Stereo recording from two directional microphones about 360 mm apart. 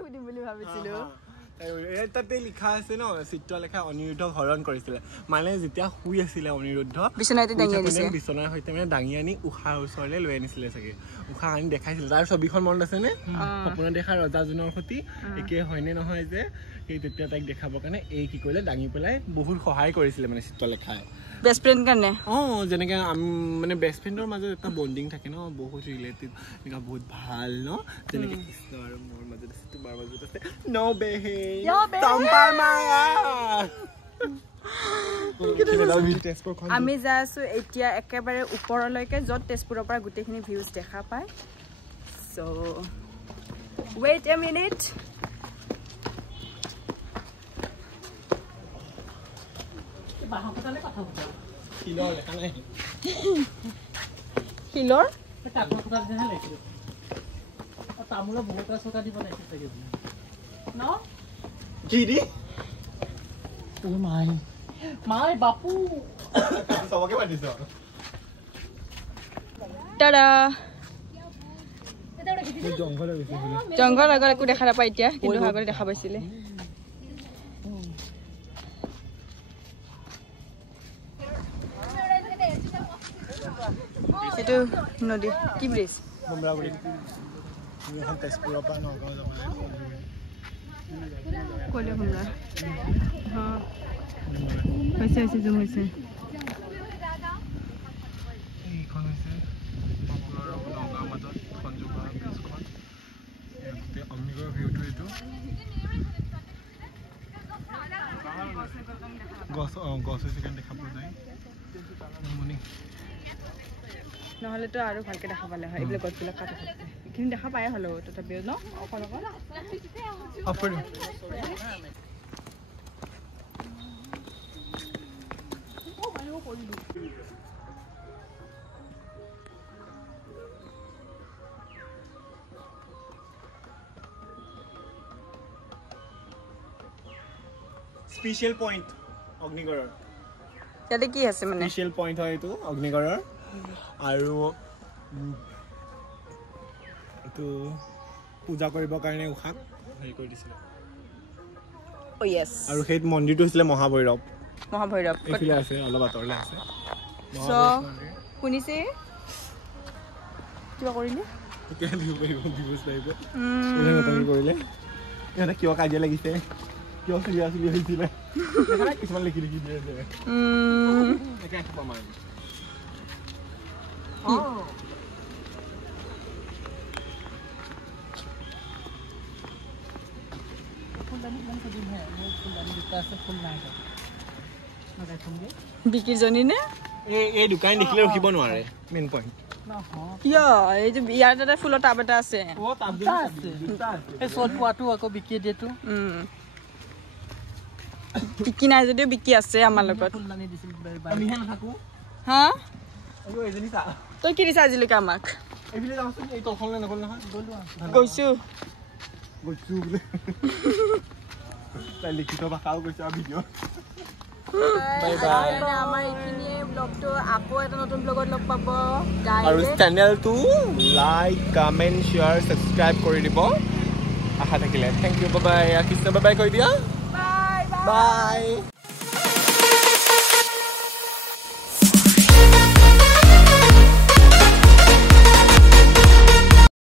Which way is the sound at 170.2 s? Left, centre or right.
Centre.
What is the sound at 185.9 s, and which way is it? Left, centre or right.
Speech, centre.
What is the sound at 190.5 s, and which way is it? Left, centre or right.
Speech, right.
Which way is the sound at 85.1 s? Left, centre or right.
Centre.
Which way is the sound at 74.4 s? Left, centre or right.
Right.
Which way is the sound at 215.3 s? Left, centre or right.
Centre.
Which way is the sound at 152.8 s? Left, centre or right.
Centre.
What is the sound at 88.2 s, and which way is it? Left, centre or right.
Speech, centre.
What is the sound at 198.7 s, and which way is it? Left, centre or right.
Speech, right.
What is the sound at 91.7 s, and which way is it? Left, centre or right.
Speech, centre.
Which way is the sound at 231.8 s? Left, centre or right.
Centre.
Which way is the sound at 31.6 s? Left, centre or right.
Centre.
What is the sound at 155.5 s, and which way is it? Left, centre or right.
A man's voice, centre.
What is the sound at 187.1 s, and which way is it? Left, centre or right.
Speech, centre.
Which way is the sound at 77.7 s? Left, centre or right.
Centre.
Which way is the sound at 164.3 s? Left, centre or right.
Left.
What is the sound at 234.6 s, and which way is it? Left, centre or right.
Music, centre.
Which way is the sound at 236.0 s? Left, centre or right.
Centre.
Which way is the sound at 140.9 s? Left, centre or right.
Centre.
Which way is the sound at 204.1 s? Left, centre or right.
Centre.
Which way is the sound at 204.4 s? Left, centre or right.
Right.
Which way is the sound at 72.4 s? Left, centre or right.
Centre.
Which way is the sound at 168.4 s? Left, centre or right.
Centre.